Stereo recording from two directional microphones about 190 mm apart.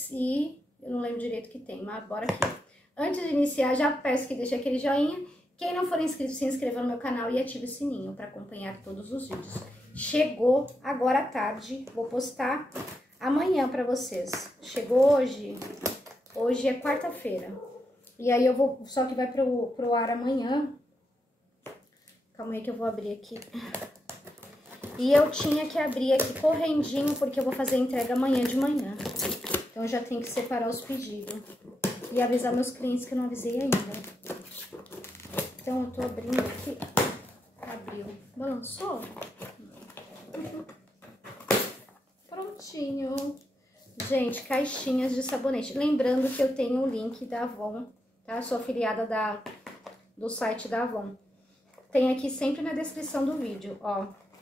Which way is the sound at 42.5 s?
20° left (ahead or behind).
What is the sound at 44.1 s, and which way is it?
A woman's voice, 10° left (ahead or behind).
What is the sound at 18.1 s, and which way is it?
A woman's voice, 15° left (ahead or behind).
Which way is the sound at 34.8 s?
15° left (ahead or behind).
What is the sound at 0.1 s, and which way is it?
A woman's voice, 10° left (ahead or behind).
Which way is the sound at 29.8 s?
15° left (ahead or behind).